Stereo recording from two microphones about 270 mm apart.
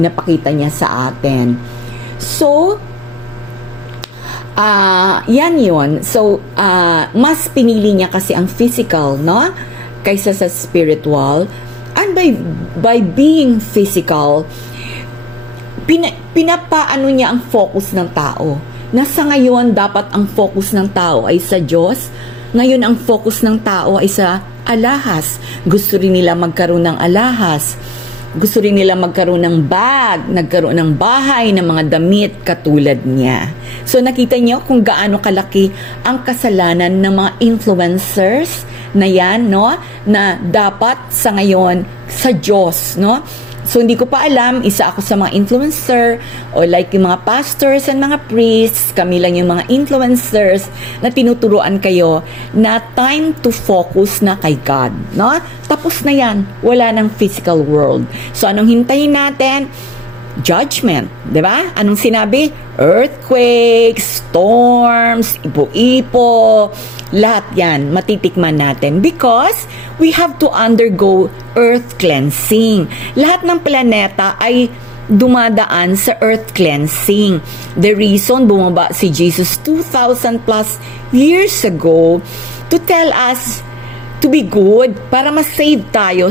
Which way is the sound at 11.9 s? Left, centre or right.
Right.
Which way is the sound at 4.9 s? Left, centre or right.
Centre.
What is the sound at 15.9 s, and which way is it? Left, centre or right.
A woman's voice, centre.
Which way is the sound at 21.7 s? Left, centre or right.
Centre.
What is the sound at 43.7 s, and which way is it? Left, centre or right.
Speech, right.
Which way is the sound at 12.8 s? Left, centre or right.
Right.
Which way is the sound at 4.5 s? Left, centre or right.
Centre.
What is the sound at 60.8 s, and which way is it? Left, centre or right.
Speech, right.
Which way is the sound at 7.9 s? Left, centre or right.
Centre.